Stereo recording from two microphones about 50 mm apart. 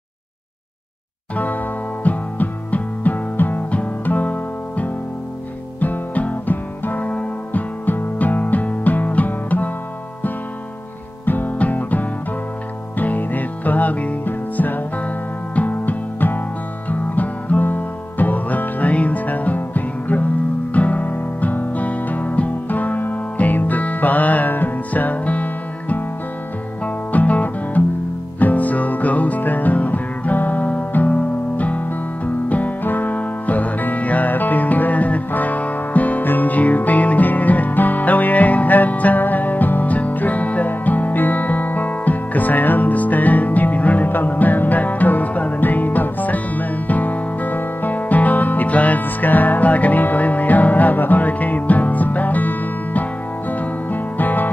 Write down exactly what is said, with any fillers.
Fire inside, let's all goes down the road. Funny, I've been there and you've been here, and we ain't had time to drink that beer. Cause I understand you've been running from the man that goes by the name of the Sandman. He flies the sky like an eagle in the eye of a hurricane that's about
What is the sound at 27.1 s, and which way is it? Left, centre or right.
Guitar, left.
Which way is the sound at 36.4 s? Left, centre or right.
Left.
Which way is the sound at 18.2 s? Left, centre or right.
Left.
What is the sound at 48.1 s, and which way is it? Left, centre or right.
Music, left.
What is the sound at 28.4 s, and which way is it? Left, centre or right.
Music, left.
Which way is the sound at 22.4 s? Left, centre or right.
Left.